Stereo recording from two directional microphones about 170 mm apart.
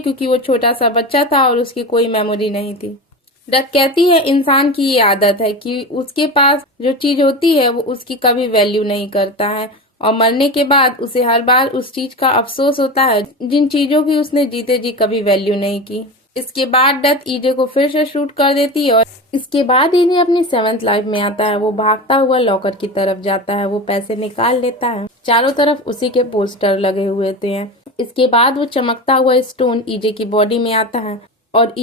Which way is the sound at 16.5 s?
30° left (ahead or behind).